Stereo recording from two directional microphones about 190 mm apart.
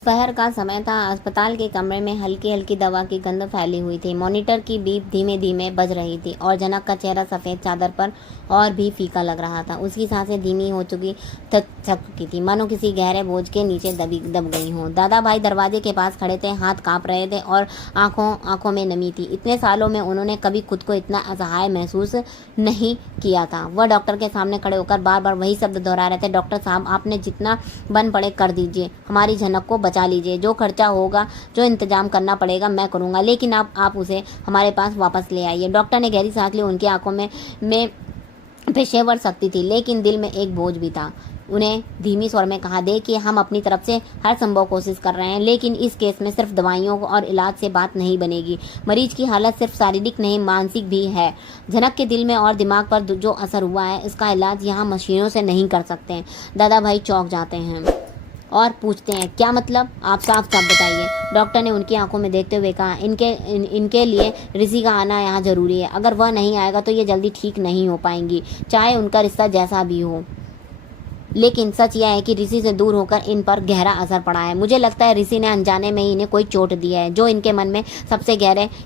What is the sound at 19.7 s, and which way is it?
A woman's voice, 25° left (ahead or behind).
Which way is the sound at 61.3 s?
30° left (ahead or behind).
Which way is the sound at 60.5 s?
Centre (ahead or behind).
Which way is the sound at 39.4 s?
25° left (ahead or behind).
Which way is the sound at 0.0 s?
35° left (ahead or behind).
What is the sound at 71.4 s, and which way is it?
Speech, 20° left (ahead or behind).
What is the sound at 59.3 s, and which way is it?
A woman's voice, 25° left (ahead or behind).